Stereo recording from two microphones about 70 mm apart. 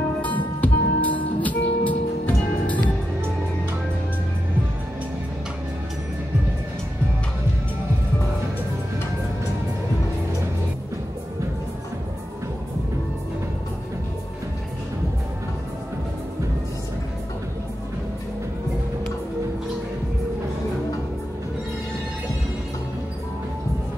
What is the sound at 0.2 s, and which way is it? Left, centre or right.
Music, left.